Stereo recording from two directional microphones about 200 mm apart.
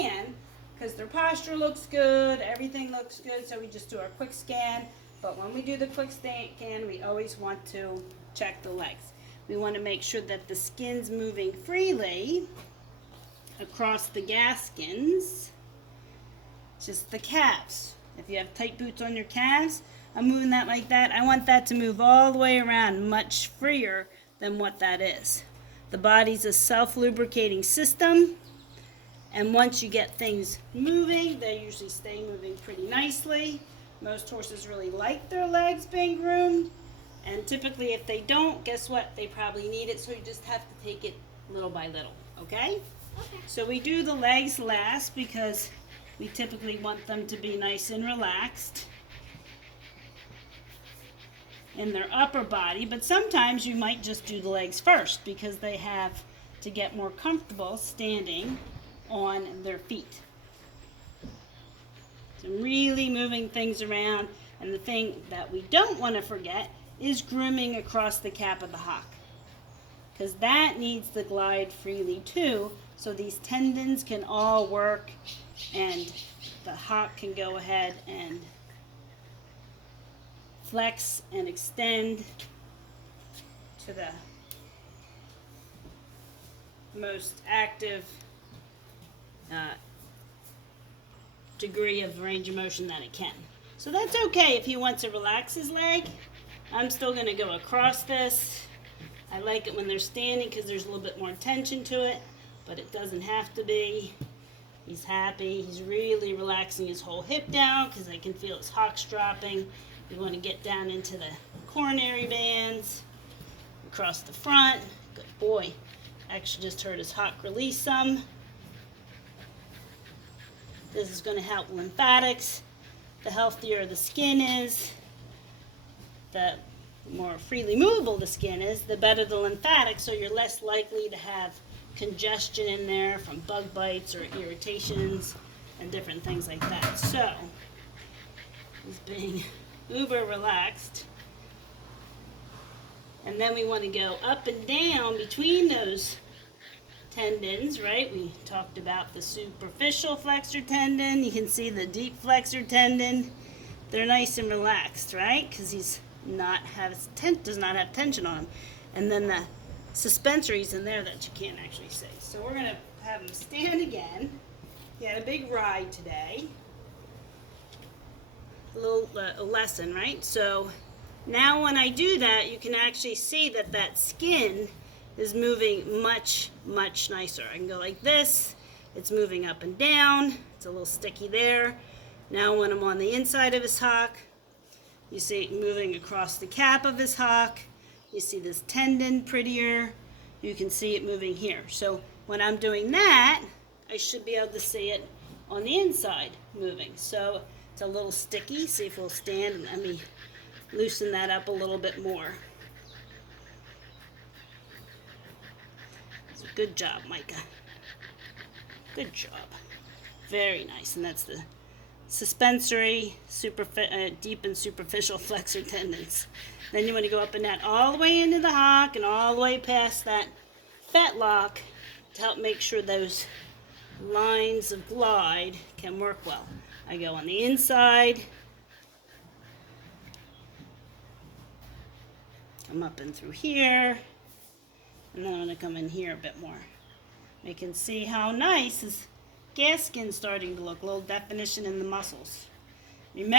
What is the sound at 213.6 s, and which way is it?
Speech, 35° right (ahead or behind).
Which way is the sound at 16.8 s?
65° right (ahead or behind).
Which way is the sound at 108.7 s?
20° right (ahead or behind).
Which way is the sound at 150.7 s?
50° right (ahead or behind).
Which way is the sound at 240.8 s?
40° right (ahead or behind).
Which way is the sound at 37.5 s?
65° right (ahead or behind).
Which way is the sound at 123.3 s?
25° right (ahead or behind).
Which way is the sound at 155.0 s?
55° right (ahead or behind).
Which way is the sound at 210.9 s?
50° right (ahead or behind).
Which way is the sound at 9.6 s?
55° right (ahead or behind).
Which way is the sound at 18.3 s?
50° right (ahead or behind).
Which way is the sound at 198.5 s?
90° right.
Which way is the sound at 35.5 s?
60° right (ahead or behind).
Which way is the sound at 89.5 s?
50° right (ahead or behind).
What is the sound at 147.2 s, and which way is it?
A woman's voice, 30° right (ahead or behind).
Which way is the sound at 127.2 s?
35° right (ahead or behind).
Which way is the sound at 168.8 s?
65° right (ahead or behind).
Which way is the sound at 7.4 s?
55° right (ahead or behind).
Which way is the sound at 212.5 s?
50° right (ahead or behind).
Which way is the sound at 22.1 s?
65° right (ahead or behind).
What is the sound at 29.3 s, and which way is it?
Speech, 55° right (ahead or behind).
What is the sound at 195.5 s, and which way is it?
A woman's voice, 45° right (ahead or behind).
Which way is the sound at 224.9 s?
40° right (ahead or behind).